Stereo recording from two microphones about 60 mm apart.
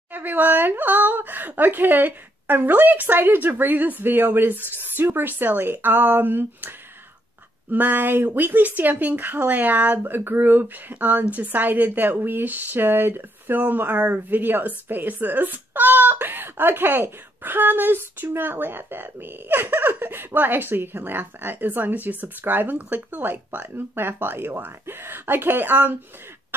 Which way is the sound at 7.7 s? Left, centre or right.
Right.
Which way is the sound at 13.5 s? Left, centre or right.
Right.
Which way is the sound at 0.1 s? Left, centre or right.
Right.